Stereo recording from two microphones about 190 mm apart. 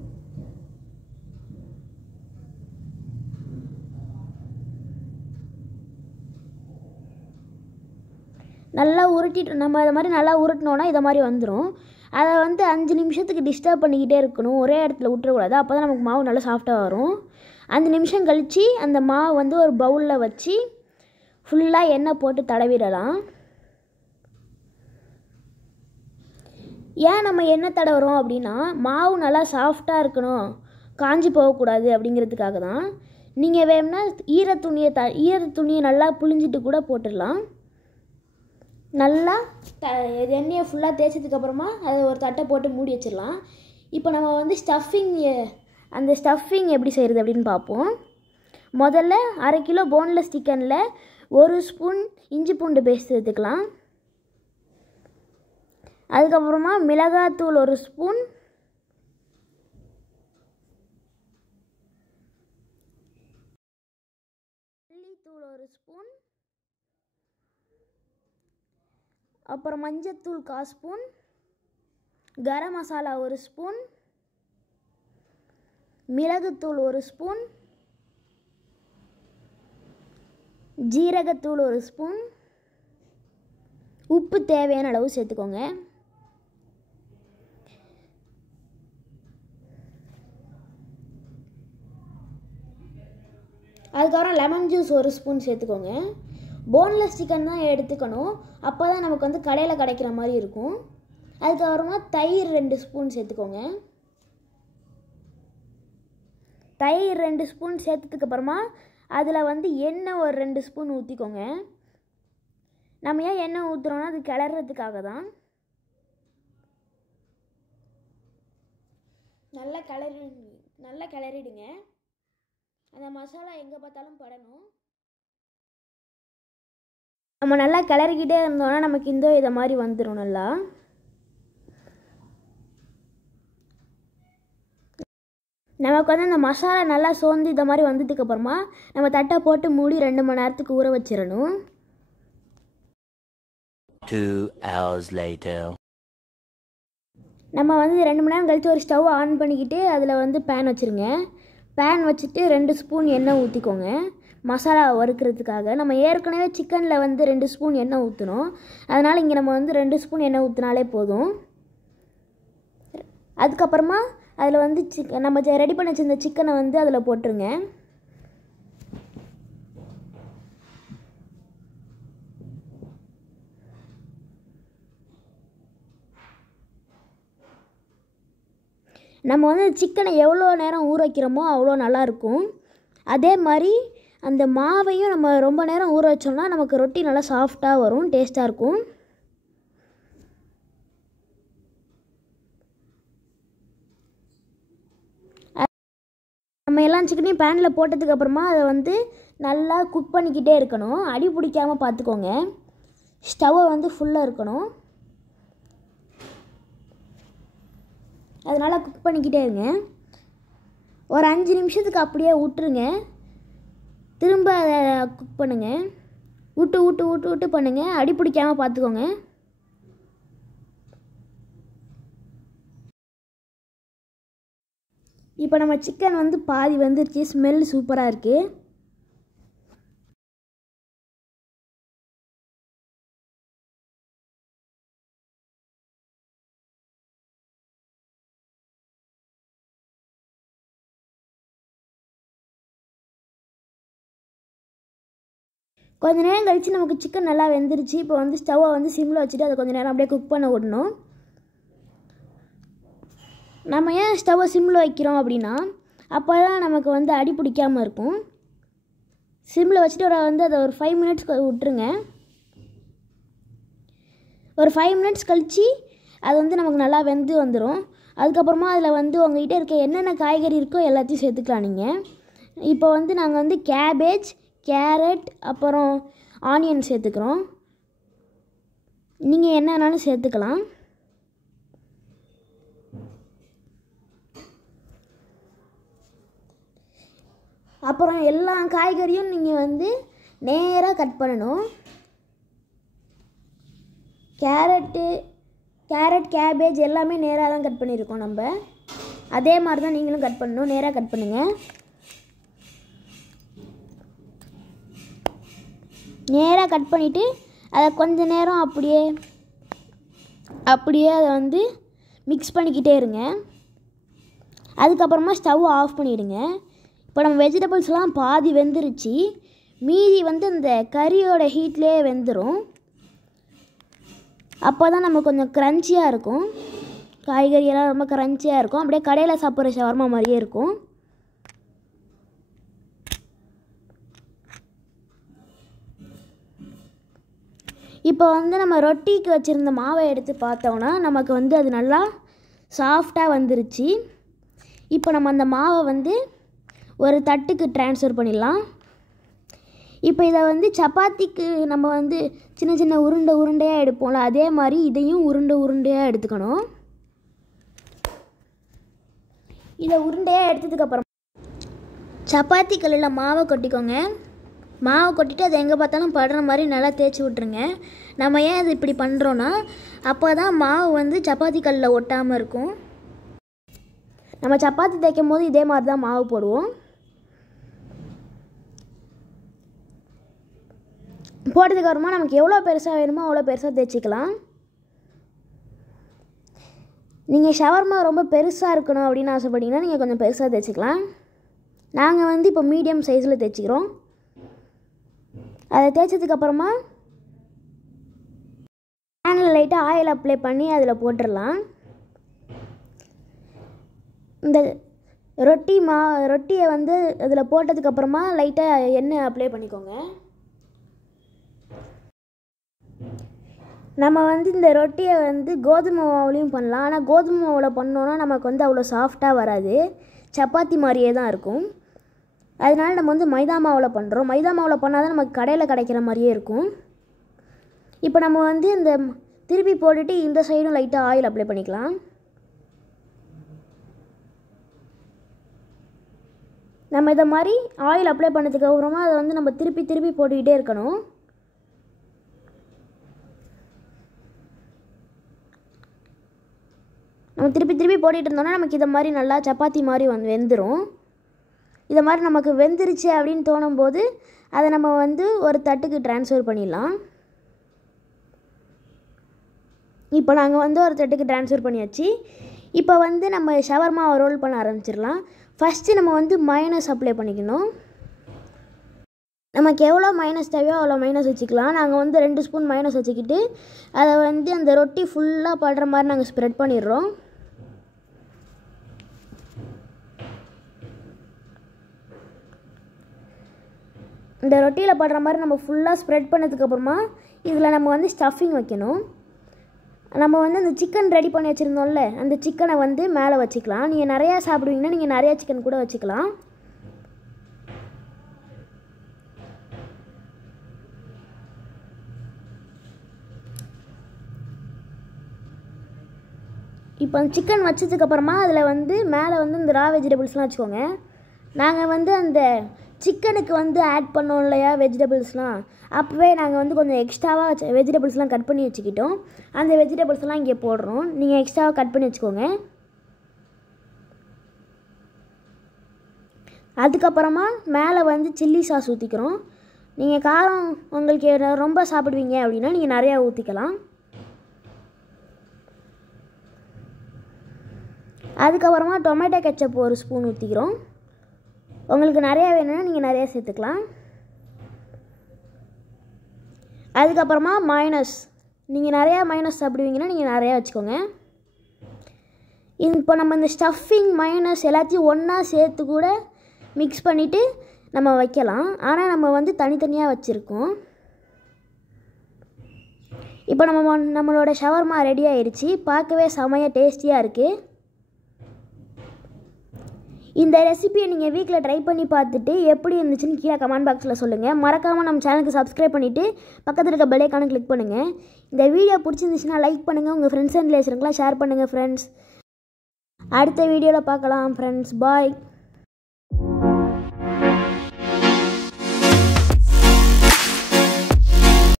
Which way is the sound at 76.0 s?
5° left (ahead or behind).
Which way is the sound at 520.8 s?
5° left (ahead or behind).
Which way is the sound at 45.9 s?
10° left (ahead or behind).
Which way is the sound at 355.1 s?
5° left (ahead or behind).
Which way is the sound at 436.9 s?
10° left (ahead or behind).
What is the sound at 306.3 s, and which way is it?
A woman's voice, 5° left (ahead or behind).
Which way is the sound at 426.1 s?
5° left (ahead or behind).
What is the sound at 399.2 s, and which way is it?
A child's voice, 10° left (ahead or behind).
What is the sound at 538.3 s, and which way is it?
A woman's voice, 10° left (ahead or behind).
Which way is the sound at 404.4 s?
5° left (ahead or behind).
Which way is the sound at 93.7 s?
20° left (ahead or behind).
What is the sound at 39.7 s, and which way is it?
A woman's voice, 25° left (ahead or behind).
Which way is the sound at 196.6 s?
10° left (ahead or behind).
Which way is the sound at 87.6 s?
Centre (ahead or behind).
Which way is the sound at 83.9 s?
5° left (ahead or behind).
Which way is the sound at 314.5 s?
5° left (ahead or behind).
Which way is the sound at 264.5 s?
5° left (ahead or behind).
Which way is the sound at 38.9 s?
10° left (ahead or behind).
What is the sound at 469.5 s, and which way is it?
A woman's voice, 10° left (ahead or behind).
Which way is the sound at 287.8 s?
20° left (ahead or behind).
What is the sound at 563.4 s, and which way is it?
A woman's voice, 5° left (ahead or behind).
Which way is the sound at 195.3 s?
10° left (ahead or behind).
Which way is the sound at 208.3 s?
20° left (ahead or behind).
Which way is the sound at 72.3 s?
5° left (ahead or behind).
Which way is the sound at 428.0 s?
10° left (ahead or behind).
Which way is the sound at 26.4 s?
10° left (ahead or behind).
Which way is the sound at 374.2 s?
10° left (ahead or behind).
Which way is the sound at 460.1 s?
Centre (ahead or behind).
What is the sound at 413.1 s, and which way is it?
A woman's voice, 10° left (ahead or behind).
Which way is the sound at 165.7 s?
10° left (ahead or behind).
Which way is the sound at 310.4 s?
5° left (ahead or behind).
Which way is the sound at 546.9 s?
5° left (ahead or behind).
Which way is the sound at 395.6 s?
5° left (ahead or behind).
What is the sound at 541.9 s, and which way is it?
A woman's voice, 10° left (ahead or behind).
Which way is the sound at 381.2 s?
5° left (ahead or behind).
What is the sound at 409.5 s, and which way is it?
A woman's voice, 15° left (ahead or behind).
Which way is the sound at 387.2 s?
5° left (ahead or behind).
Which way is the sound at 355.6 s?
5° left (ahead or behind).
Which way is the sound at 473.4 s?
5° left (ahead or behind).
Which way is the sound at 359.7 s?
20° left (ahead or behind).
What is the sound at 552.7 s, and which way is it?
A woman's voice, 5° left (ahead or behind).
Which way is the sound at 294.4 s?
15° left (ahead or behind).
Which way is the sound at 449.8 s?
Centre (ahead or behind).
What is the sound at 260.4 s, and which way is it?
A woman's voice, 5° left (ahead or behind).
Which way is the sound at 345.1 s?
5° left (ahead or behind).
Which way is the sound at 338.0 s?
Centre (ahead or behind).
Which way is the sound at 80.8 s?
5° left (ahead or behind).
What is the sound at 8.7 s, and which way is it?
A woman's voice, 10° left (ahead or behind).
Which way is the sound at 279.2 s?
5° left (ahead or behind).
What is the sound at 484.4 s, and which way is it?
A woman's voice, 10° left (ahead or behind).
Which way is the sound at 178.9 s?
Centre (ahead or behind).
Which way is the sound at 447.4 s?
5° left (ahead or behind).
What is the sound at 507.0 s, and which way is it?
A child's voice, 5° left (ahead or behind).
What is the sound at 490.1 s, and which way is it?
A woman's voice, 10° left (ahead or behind).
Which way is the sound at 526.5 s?
5° left (ahead or behind).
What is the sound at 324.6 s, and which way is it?
A woman's voice, 5° left (ahead or behind).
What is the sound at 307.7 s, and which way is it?
A woman's voice, 5° left (ahead or behind).